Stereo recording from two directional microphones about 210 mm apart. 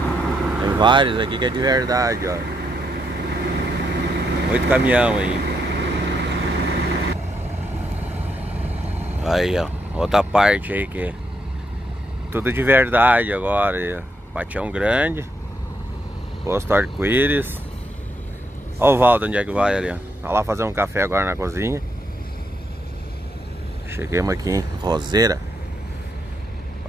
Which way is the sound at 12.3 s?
10° right (ahead or behind).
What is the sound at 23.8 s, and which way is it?
Speech, 10° right (ahead or behind).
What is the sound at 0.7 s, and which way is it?
Speech, 20° right (ahead or behind).